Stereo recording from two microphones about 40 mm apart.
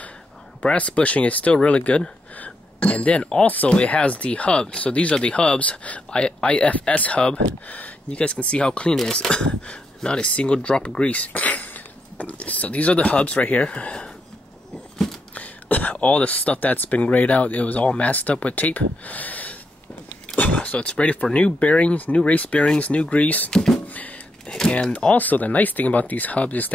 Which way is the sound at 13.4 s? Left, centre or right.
Left.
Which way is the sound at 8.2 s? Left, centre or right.
Left.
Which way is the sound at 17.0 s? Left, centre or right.
Left.